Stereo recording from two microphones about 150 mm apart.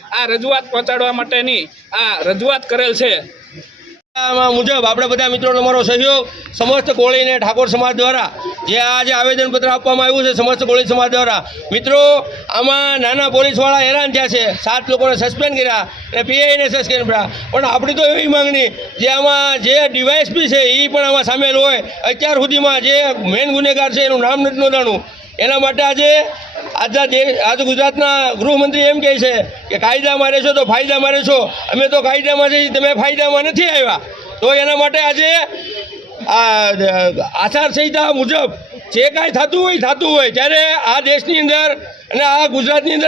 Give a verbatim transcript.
આ રજૂઆત પહોંચાડવા માટેની આ રજૂઆત કરેલ છે। મુજબ આપણે બધા મિત્રોનો અમારો સહયોગ સમસ્ત કોળી અને ઠાકોર સમાજ દ્વારા જે આજે આવેદનપત્ર આપવામાં આવ્યું છે સમસ્ત કોળી સમાજ દ્વારા મિત્રો આમાં નાના પોલીસવાળા હેરાન થયા છે, સાત લોકોને સસ્પેન્ડ કર્યા અને પીઆઈને સસ્પેન્ડ કર્યા, પણ આપણી તો એવી માંગણી જે આમાં જે ડીવાયએસપી છે એ પણ આમાં સામેલ હોય, અત્યાર સુધીમાં જે મેઇન ગુનેગાર છે એનું નામ નથી નોંધાણું, એના માટે આજે આજના દેશ આજે ગુજરાતના ગૃહમંત્રી એમ કહે છે કે કાયદામાં રહેશો તો ફાયદામાં રહેશો, અમે તો કાયદામાં જઈએ, તમે ફાયદામાં નથી આવ્યા, તો એના માટે આજે આ આચારસંહિતા મુજબ જે કાંઈ થતું હોય થતું હોય ત્યારે આ દેશની અંદર અને આ ગુજરાતની અંદર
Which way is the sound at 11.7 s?
30° right (ahead or behind).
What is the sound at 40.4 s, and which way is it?
A man's voice, 35° right (ahead or behind).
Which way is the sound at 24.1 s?
35° right (ahead or behind).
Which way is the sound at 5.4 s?
30° right (ahead or behind).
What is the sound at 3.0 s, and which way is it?
A man's voice, 40° right (ahead or behind).